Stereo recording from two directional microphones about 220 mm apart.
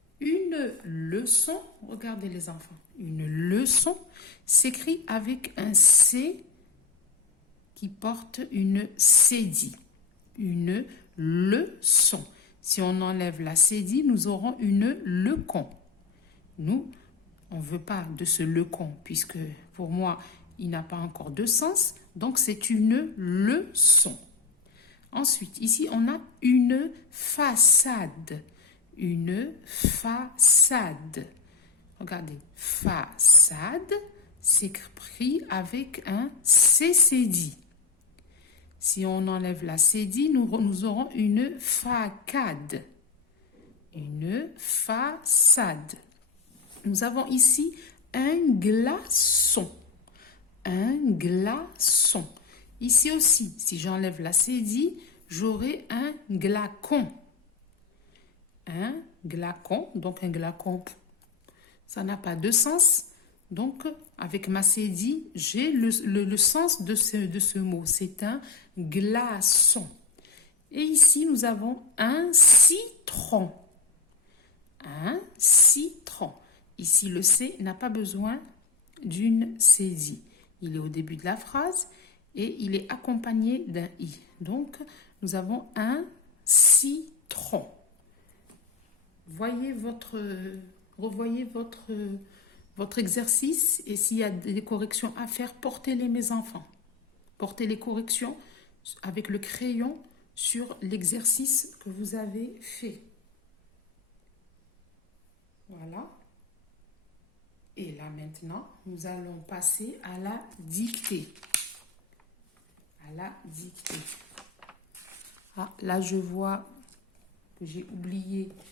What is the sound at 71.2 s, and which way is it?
A woman's voice, 45° left (ahead or behind).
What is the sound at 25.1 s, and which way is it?
A woman's voice, 45° left (ahead or behind).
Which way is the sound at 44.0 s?
50° left (ahead or behind).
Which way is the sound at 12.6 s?
45° left (ahead or behind).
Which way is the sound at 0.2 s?
45° left (ahead or behind).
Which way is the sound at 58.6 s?
45° left (ahead or behind).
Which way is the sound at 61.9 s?
50° left (ahead or behind).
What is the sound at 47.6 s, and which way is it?
A woman's voice, 45° left (ahead or behind).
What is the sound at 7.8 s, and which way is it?
A woman's voice, 45° left (ahead or behind).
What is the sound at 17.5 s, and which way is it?
A woman's voice, 45° left (ahead or behind).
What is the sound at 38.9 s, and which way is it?
A woman's voice, 45° left (ahead or behind).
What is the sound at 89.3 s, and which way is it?
Speech, 50° left (ahead or behind).